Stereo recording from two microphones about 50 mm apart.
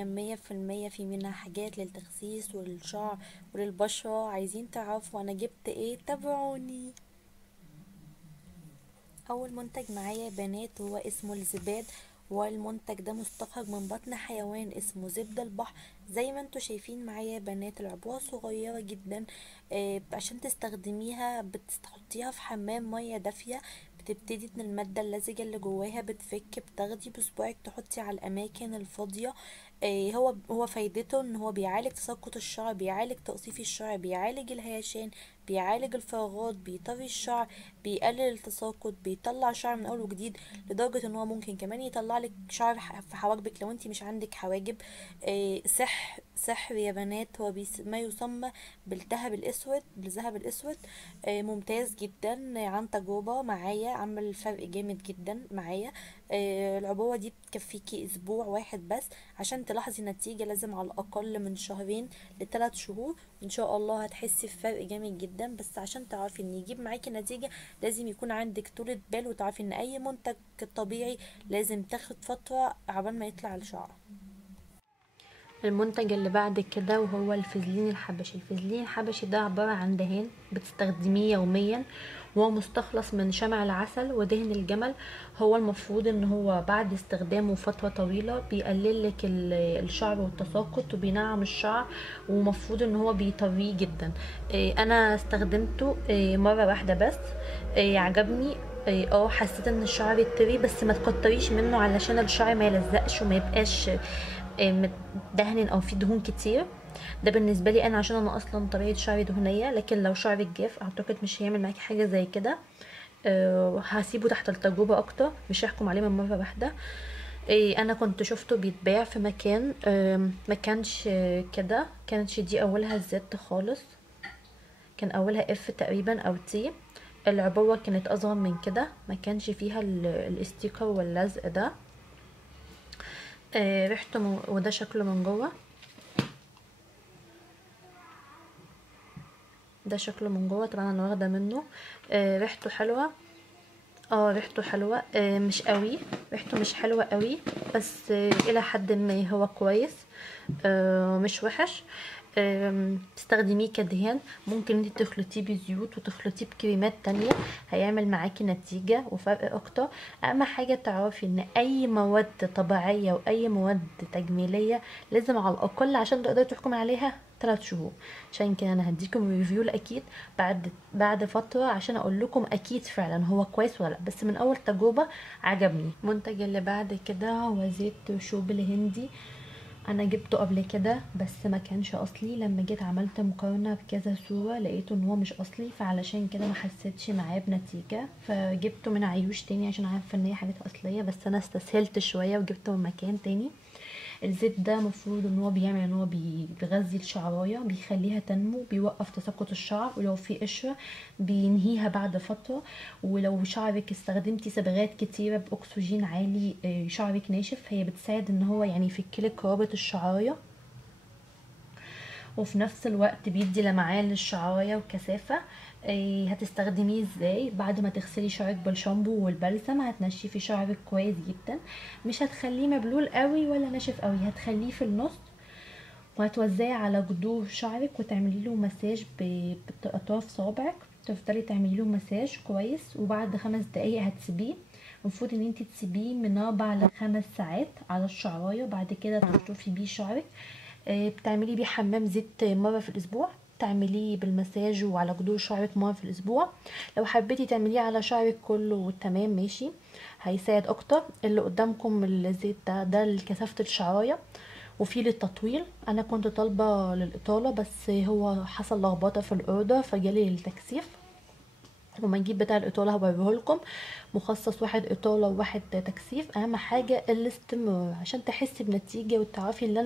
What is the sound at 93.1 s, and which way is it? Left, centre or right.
A woman's voice, centre.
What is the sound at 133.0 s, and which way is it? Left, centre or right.
Speech, centre.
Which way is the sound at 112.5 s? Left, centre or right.
Centre.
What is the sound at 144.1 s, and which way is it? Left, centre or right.
A woman's voice, centre.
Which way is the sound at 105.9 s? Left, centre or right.
Centre.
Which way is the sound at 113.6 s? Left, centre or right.
Centre.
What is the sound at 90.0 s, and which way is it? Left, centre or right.
A woman's voice, centre.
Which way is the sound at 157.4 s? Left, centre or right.
Centre.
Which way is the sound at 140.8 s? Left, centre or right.
Centre.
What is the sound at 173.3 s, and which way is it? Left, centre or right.
A woman's voice, centre.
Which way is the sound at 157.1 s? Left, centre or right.
Centre.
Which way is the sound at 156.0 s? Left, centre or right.
Centre.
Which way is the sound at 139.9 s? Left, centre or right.
Centre.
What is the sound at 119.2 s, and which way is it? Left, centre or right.
Speech, centre.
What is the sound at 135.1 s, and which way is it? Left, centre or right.
Speech, centre.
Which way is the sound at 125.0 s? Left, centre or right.
Centre.